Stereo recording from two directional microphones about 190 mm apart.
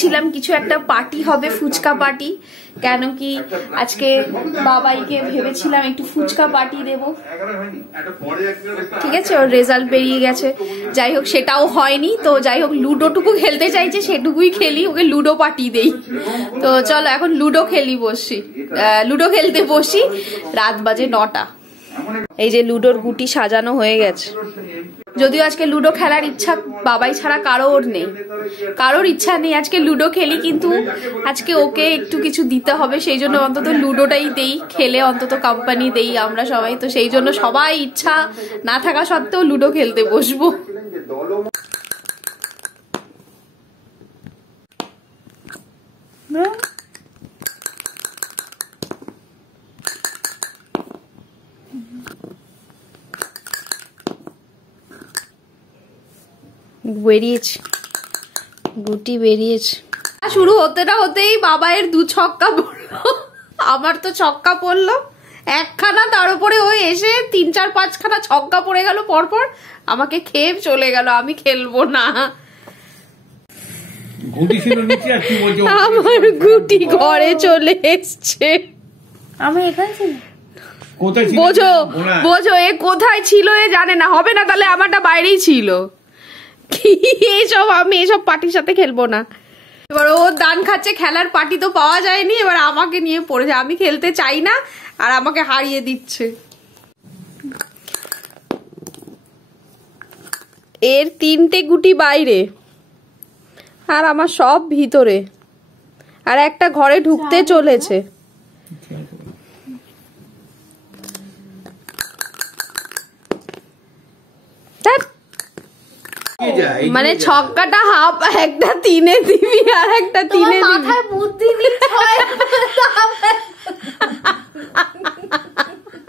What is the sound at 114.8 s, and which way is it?
Dog, centre (ahead or behind).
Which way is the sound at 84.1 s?
5° right (ahead or behind).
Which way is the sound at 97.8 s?
Centre (ahead or behind).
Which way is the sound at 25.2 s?
Centre (ahead or behind).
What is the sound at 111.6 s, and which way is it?
Dishes, 5° left (ahead or behind).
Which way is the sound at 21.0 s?
Centre (ahead or behind).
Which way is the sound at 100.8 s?
Centre (ahead or behind).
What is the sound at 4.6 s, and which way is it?
A woman's voice, 35° left (ahead or behind).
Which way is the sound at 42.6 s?
15° right (ahead or behind).